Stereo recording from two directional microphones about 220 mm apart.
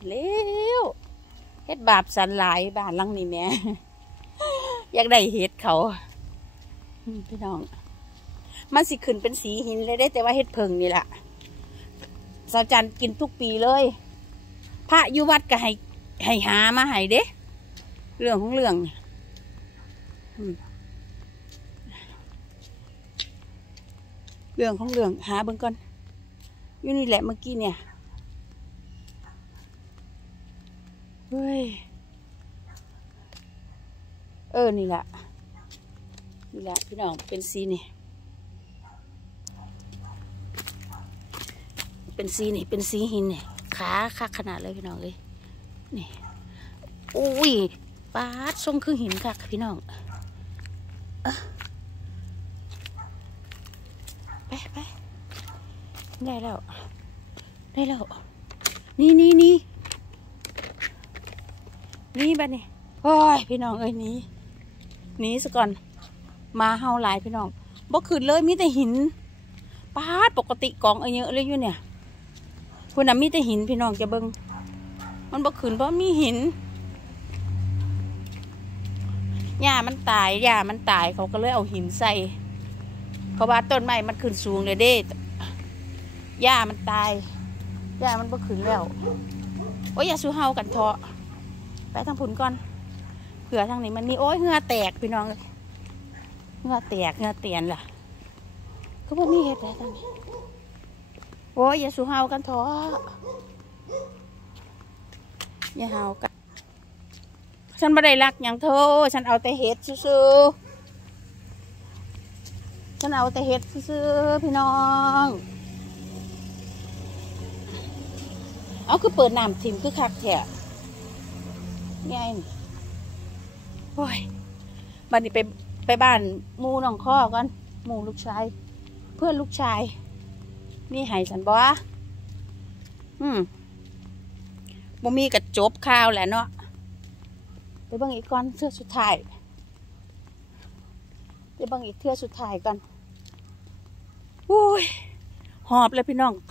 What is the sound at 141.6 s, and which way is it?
Speech, 15° left (ahead or behind).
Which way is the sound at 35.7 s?
25° left (ahead or behind).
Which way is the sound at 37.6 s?
Centre (ahead or behind).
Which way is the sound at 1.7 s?
10° left (ahead or behind).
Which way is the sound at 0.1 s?
10° left (ahead or behind).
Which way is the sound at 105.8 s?
15° right (ahead or behind).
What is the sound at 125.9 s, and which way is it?
Speech, 10° left (ahead or behind).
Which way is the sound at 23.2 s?
20° left (ahead or behind).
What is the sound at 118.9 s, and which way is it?
Speech, 20° left (ahead or behind).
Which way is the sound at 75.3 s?
Centre (ahead or behind).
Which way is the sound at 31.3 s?
10° left (ahead or behind).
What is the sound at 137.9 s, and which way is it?
Speech, 15° left (ahead or behind).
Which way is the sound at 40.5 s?
15° left (ahead or behind).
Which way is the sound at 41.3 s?
15° left (ahead or behind).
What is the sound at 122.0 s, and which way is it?
A woman's voice, 15° left (ahead or behind).